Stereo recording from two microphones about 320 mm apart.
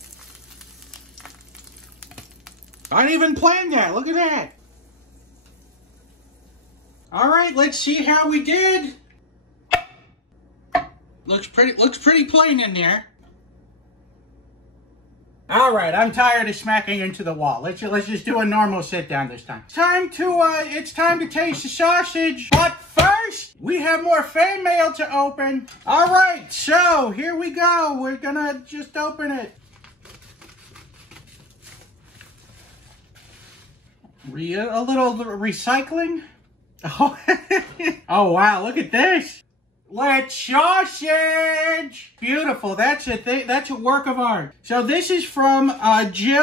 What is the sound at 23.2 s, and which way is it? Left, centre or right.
A man's voice, centre.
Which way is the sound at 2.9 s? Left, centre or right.
Right.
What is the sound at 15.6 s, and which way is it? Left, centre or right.
Speech, centre.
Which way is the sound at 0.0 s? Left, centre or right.
Centre.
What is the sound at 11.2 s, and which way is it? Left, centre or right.
Speech, centre.